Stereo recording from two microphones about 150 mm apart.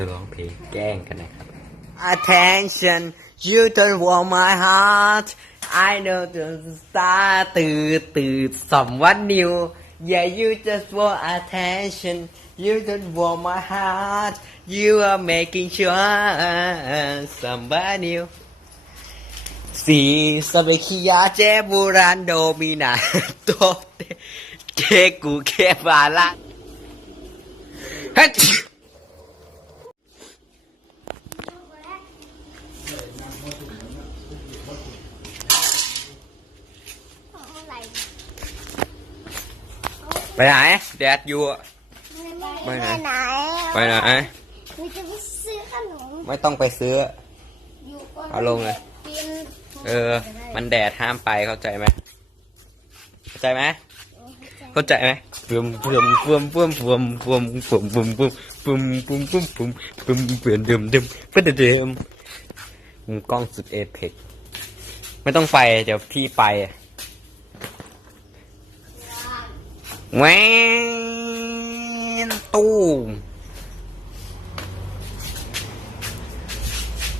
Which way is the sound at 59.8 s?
10° right (ahead or behind).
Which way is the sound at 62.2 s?
Centre (ahead or behind).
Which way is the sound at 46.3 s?
15° right (ahead or behind).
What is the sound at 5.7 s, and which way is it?
Speech, 10° right (ahead or behind).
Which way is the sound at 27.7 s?
10° right (ahead or behind).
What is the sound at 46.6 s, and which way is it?
Speech, 25° right (ahead or behind).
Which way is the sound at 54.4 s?
Centre (ahead or behind).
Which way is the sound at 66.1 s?
15° right (ahead or behind).